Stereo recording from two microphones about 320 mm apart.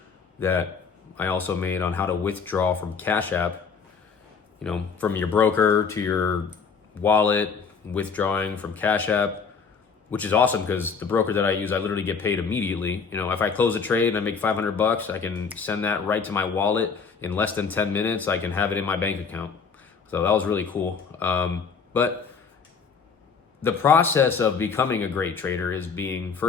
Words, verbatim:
that I also made on how to withdraw from Cash App, you know, from your broker to your wallet, withdrawing from Cash App, which is awesome because the broker that I use, I literally get paid immediately. You know, if I close a trade and I make five hundred bucks, I can send that right to my wallet in less than ten minutes. I can have it in my bank account. So that was really cool. Um, but the process of becoming a great trader is being first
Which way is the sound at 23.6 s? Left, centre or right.
Centre.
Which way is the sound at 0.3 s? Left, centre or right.
Centre.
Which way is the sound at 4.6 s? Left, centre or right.
Centre.